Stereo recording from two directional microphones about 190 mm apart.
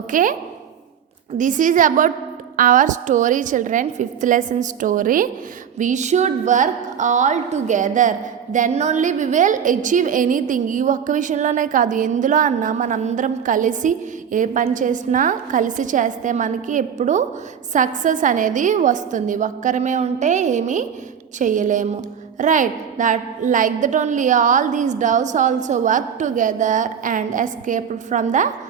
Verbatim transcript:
Okay, this is about our story, children. Fifth lesson story. We should work all together, then only we will achieve anything. ఈ ఒక్క విషయంలోనే కాదు, ఎందులో అన్నా మనందరం కలిసి ఏ పని చేసినా కలిసి చేస్తే మనకి ఎప్పుడు సక్సెస్ అనేది వస్తుంది. ఒక్కరమే ఉంటే ఏమీ చేయలేము. Right, that like that only all these doves also worked together and escaped from the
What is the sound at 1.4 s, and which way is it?
A woman's voice, 40° right (ahead or behind).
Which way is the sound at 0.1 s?
45° right (ahead or behind).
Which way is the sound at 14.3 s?
40° right (ahead or behind).